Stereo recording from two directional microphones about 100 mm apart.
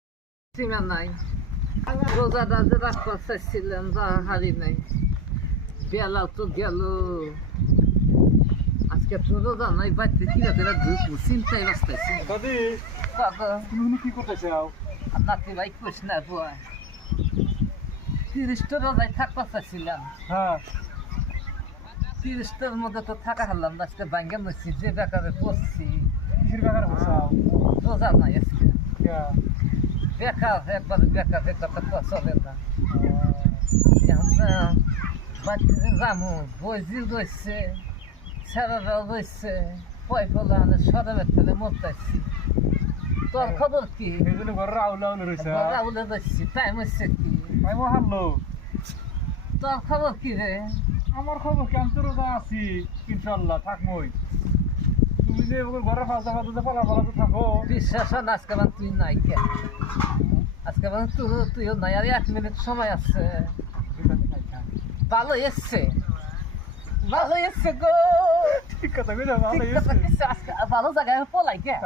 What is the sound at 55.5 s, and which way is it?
Speech, 35° left (ahead or behind).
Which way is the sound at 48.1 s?
25° left (ahead or behind).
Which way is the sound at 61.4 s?
45° left (ahead or behind).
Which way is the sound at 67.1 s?
40° left (ahead or behind).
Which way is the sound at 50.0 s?
40° left (ahead or behind).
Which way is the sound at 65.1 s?
35° left (ahead or behind).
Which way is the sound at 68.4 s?
15° left (ahead or behind).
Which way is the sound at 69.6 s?
30° left (ahead or behind).